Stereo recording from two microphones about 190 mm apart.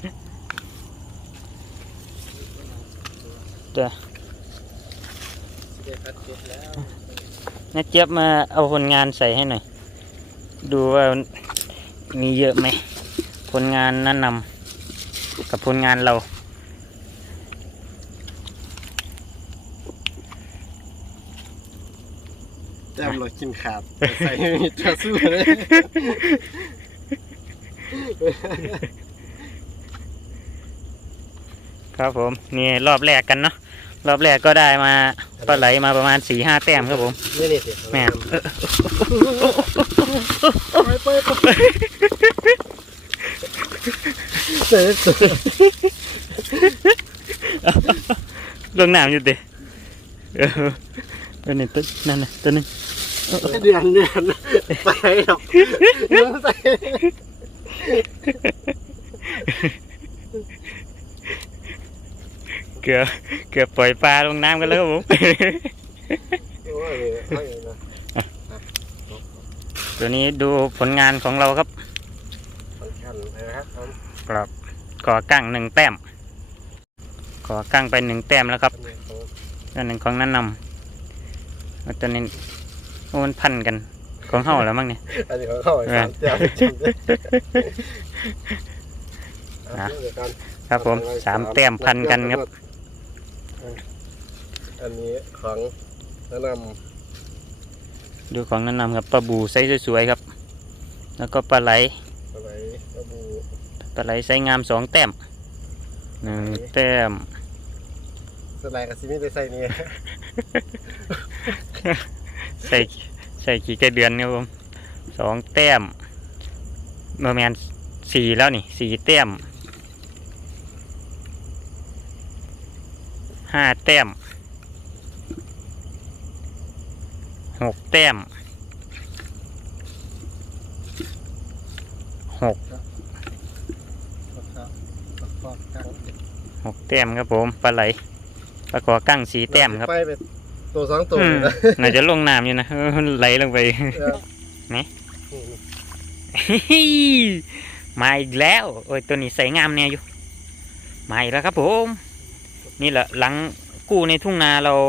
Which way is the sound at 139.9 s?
5° right (ahead or behind).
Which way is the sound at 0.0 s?
5° right (ahead or behind).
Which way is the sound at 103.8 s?
20° right (ahead or behind).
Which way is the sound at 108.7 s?
5° right (ahead or behind).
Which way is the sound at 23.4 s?
10° right (ahead or behind).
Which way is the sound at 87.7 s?
15° right (ahead or behind).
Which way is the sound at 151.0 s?
5° right (ahead or behind).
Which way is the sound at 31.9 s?
10° right (ahead or behind).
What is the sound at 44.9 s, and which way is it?
Speech, 30° right (ahead or behind).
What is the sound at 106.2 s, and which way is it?
Speech, 15° right (ahead or behind).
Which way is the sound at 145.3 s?
5° left (ahead or behind).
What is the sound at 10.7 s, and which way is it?
Speech, 5° right (ahead or behind).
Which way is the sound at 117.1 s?
5° right (ahead or behind).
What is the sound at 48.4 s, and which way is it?
Speech, 20° right (ahead or behind).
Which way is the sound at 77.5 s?
10° right (ahead or behind).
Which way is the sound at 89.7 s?
15° right (ahead or behind).